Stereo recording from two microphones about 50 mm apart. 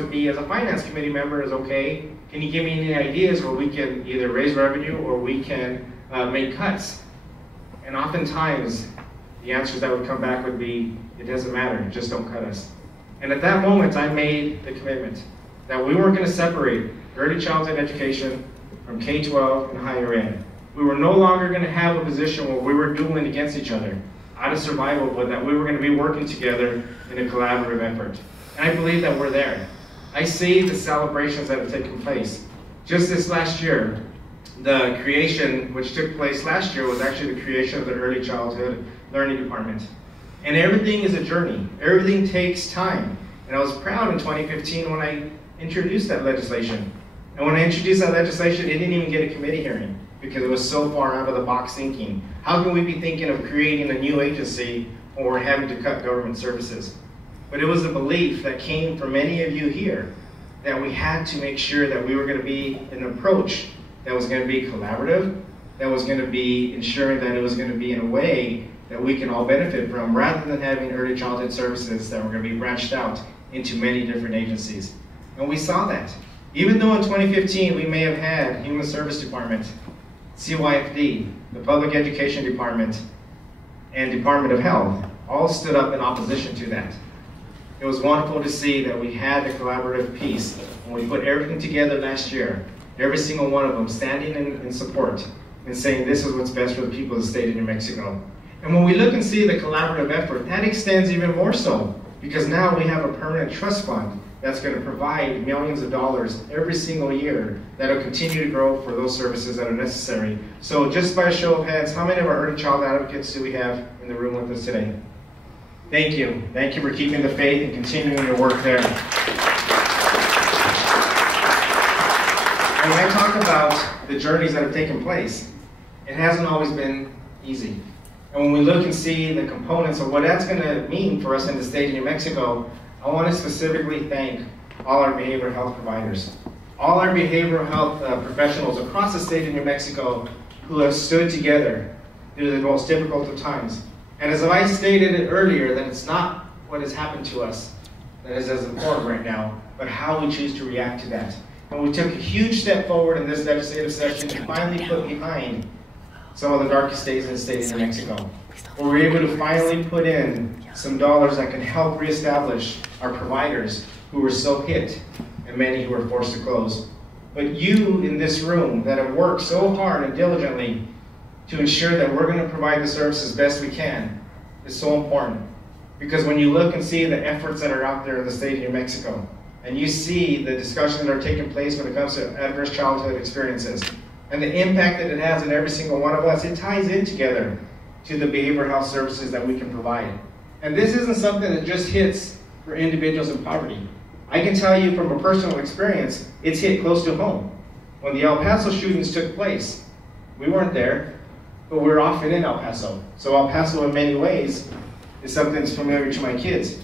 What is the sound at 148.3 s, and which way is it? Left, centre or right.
A man's voice, centre.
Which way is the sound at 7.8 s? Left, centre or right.
Centre.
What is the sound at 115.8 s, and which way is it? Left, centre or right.
A man's voice, centre.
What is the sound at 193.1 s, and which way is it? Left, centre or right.
Speech, centre.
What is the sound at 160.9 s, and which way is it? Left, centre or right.
A man's voice, centre.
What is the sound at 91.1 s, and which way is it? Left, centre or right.
A man's voice, centre.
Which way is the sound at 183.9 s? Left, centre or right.
Centre.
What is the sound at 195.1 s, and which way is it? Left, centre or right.
Speech, centre.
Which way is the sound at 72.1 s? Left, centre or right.
Centre.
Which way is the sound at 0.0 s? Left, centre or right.
Centre.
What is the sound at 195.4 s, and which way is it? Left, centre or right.
A man's voice, centre.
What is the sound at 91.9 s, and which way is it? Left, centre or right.
A man's voice, centre.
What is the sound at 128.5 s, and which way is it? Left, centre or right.
A man's voice, centre.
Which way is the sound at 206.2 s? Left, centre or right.
Centre.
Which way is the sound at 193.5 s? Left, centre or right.
Centre.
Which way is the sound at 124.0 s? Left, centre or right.
Centre.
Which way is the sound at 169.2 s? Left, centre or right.
Centre.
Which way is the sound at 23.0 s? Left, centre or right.
Centre.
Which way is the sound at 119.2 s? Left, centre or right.
Right.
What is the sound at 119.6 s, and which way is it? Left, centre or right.
Applause, centre.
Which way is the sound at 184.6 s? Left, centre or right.
Centre.